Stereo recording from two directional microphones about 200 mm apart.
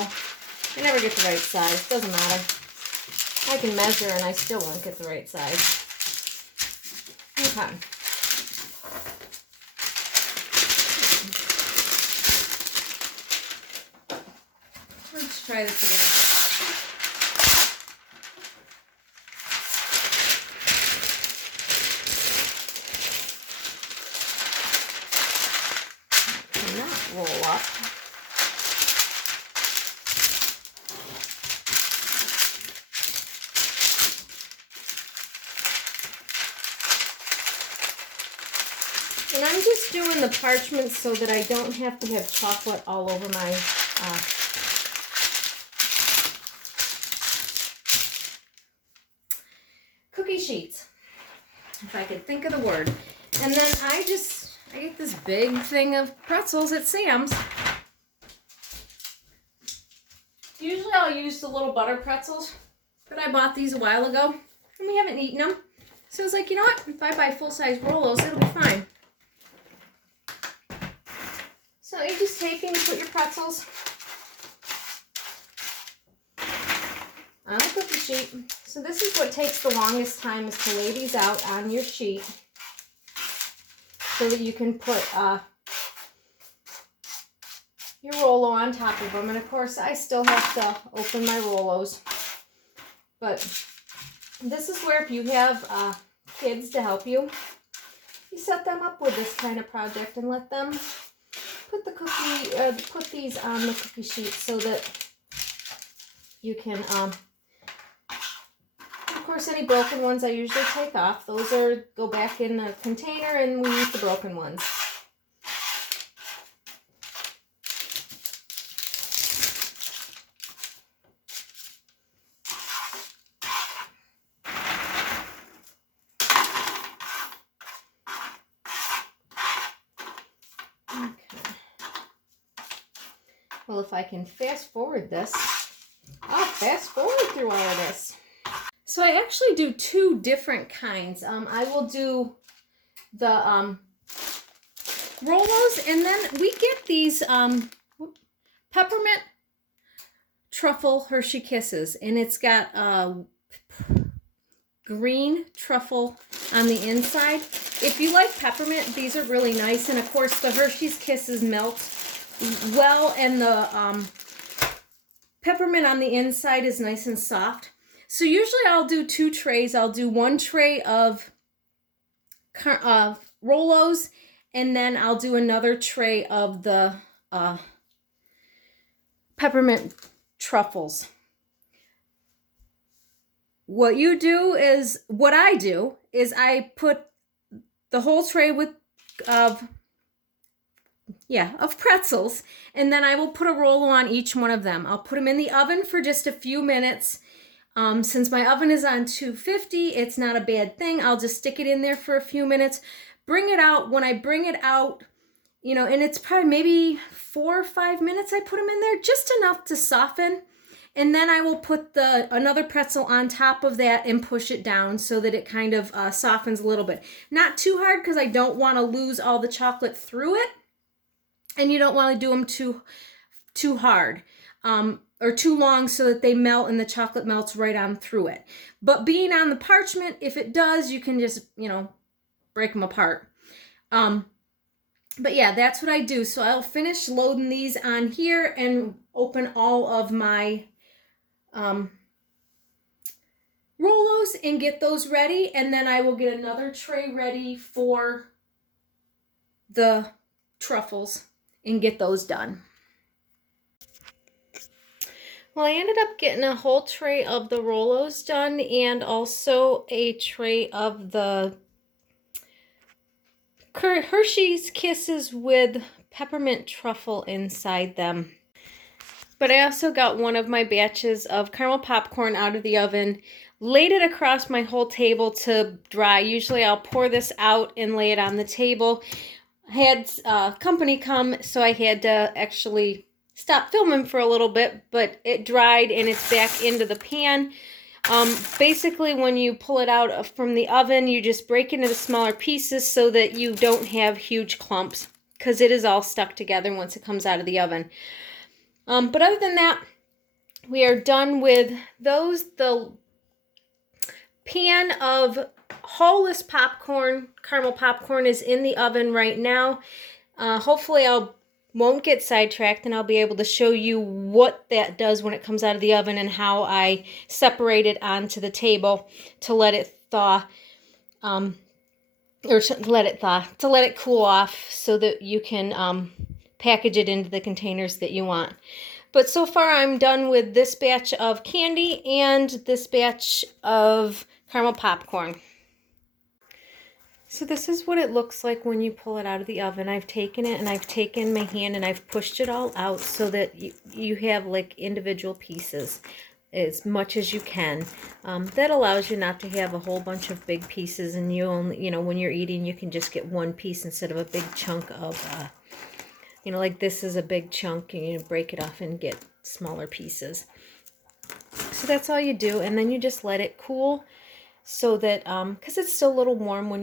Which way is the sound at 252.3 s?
5° right (ahead or behind).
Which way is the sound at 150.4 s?
40° right (ahead or behind).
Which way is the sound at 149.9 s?
40° right (ahead or behind).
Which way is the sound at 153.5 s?
40° right (ahead or behind).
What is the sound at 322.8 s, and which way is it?
A woman's voice, 5° right (ahead or behind).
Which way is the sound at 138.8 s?
25° right (ahead or behind).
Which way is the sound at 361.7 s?
10° right (ahead or behind).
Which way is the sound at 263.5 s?
10° right (ahead or behind).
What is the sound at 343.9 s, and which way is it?
Speech, 10° right (ahead or behind).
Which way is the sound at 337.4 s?
10° right (ahead or behind).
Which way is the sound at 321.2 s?
20° right (ahead or behind).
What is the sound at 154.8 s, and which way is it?
A woman's voice, 40° right (ahead or behind).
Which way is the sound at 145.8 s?
45° right (ahead or behind).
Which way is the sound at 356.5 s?
10° right (ahead or behind).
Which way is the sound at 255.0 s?
10° right (ahead or behind).